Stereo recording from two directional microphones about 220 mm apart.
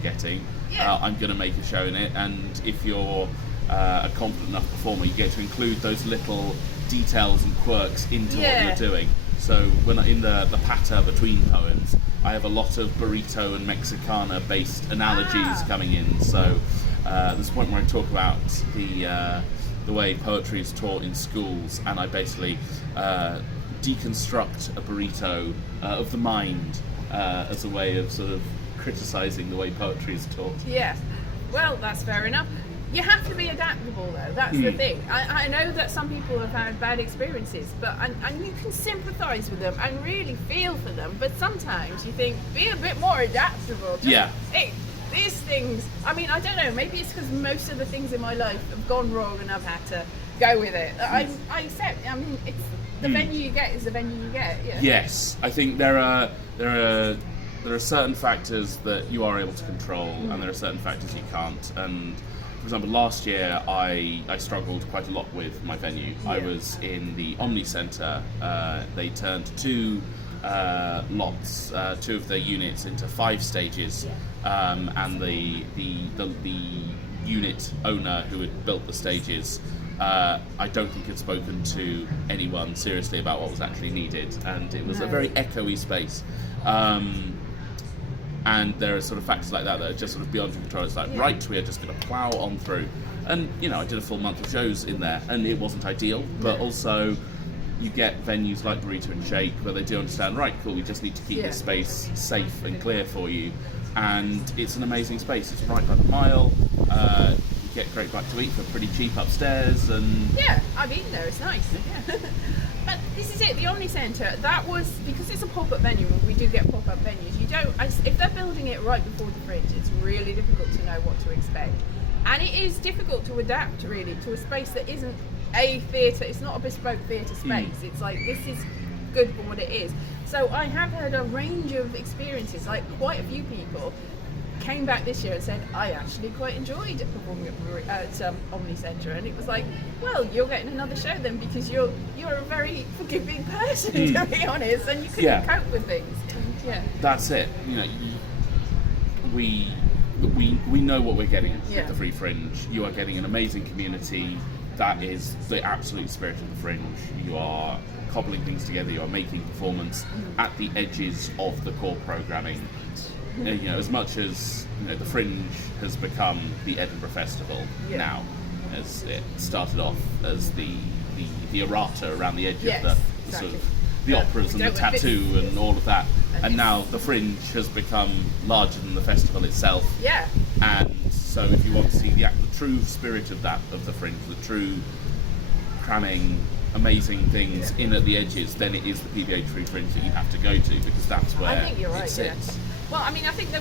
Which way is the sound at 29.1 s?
15° right (ahead or behind).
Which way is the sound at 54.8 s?
15° right (ahead or behind).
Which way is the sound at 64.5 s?
15° right (ahead or behind).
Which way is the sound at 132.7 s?
10° left (ahead or behind).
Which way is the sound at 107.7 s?
15° right (ahead or behind).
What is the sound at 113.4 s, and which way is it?
A woman's voice, 10° left (ahead or behind).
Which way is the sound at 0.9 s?
15° right (ahead or behind).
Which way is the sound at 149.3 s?
15° right (ahead or behind).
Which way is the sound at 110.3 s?
10° left (ahead or behind).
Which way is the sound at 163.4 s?
15° right (ahead or behind).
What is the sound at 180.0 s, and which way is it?
Speech, 10° left (ahead or behind).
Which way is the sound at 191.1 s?
15° right (ahead or behind).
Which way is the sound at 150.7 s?
15° right (ahead or behind).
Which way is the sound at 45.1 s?
10° left (ahead or behind).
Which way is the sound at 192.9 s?
10° left (ahead or behind).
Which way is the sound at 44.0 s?
15° right (ahead or behind).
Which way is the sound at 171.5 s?
15° right (ahead or behind).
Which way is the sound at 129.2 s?
10° left (ahead or behind).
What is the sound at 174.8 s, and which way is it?
Speech, 15° right (ahead or behind).